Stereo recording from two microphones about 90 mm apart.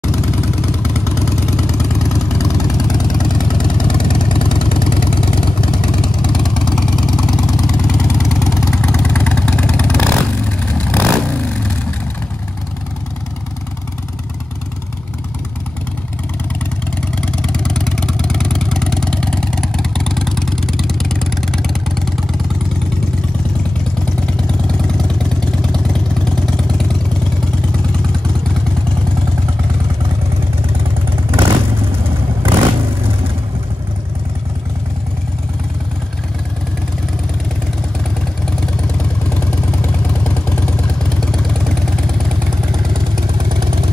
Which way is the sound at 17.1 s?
10° left (ahead or behind).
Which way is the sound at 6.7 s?
5° left (ahead or behind).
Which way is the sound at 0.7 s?
30° left (ahead or behind).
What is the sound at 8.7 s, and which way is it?
Vehicle, 10° left (ahead or behind).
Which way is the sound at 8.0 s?
30° left (ahead or behind).